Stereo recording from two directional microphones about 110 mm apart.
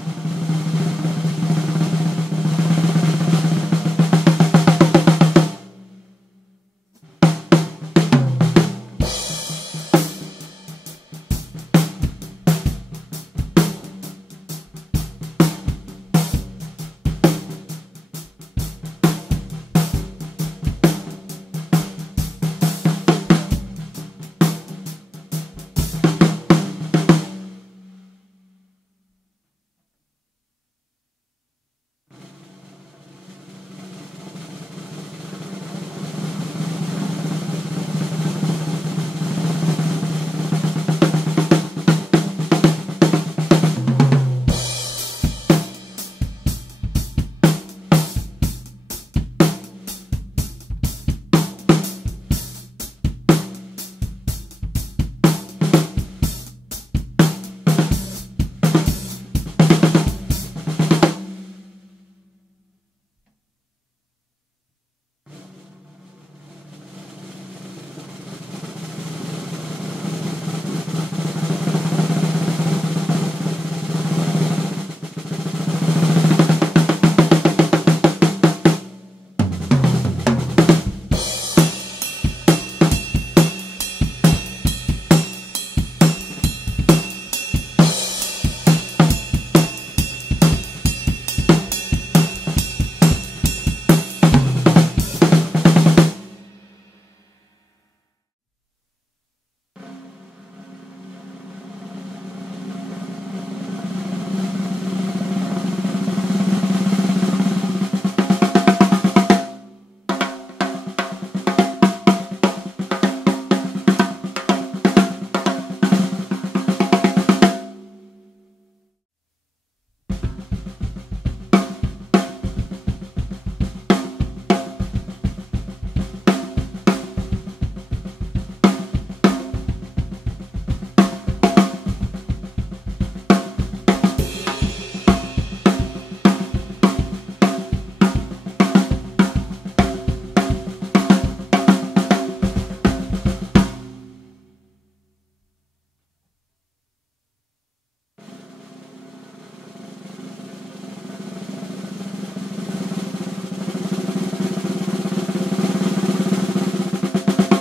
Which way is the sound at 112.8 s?
10° right (ahead or behind).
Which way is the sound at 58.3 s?
Centre (ahead or behind).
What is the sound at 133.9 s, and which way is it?
Cymbal, 5° right (ahead or behind).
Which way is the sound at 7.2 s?
5° right (ahead or behind).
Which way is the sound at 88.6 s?
5° right (ahead or behind).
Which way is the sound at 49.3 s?
5° right (ahead or behind).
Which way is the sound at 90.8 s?
25° left (ahead or behind).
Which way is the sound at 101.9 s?
5° right (ahead or behind).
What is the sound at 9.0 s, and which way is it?
Drum kit, 40° right (ahead or behind).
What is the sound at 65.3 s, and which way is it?
Music, 10° right (ahead or behind).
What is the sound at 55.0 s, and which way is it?
Music, 5° right (ahead or behind).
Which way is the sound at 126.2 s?
5° right (ahead or behind).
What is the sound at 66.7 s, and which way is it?
Vehicle, 5° right (ahead or behind).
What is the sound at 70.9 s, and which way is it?
Drum, 5° right (ahead or behind).